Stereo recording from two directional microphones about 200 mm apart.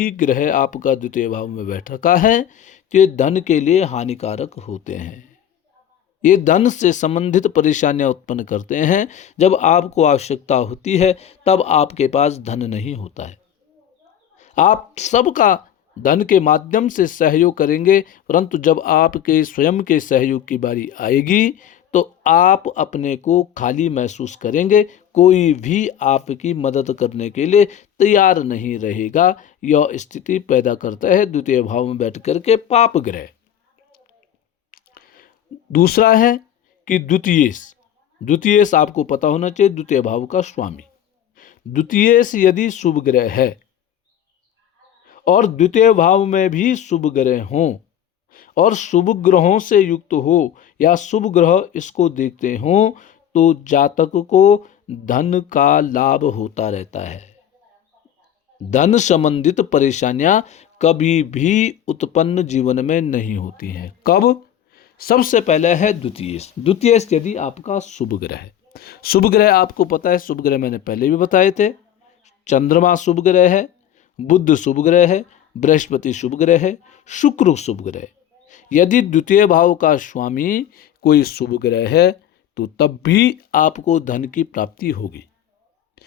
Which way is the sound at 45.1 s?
40° left (ahead or behind).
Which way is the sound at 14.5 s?
40° left (ahead or behind).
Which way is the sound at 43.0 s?
45° left (ahead or behind).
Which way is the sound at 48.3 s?
45° left (ahead or behind).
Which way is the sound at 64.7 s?
50° left (ahead or behind).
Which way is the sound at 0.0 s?
40° left (ahead or behind).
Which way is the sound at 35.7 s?
50° left (ahead or behind).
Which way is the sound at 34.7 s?
45° left (ahead or behind).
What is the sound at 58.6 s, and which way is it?
Speech, 35° left (ahead or behind).